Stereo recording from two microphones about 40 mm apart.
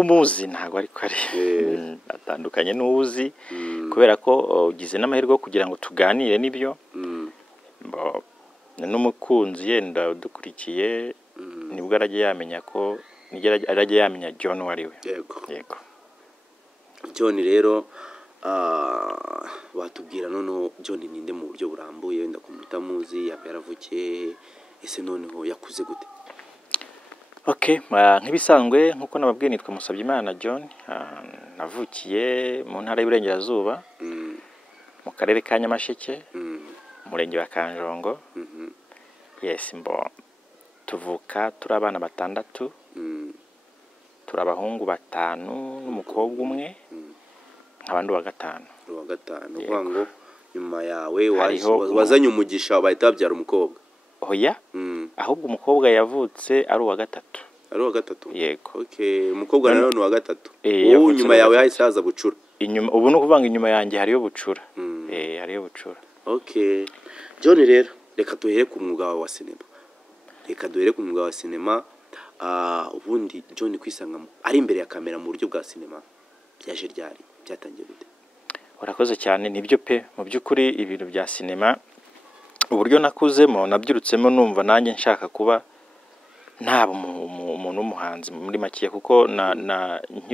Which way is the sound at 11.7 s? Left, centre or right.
Left.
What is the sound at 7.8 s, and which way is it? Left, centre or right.
Speech, left.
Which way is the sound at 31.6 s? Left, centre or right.
Left.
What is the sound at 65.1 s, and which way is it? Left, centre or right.
Speech, left.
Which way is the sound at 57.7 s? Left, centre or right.
Centre.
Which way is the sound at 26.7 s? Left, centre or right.
Left.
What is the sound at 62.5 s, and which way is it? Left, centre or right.
Speech, left.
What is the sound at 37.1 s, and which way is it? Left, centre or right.
Speech, left.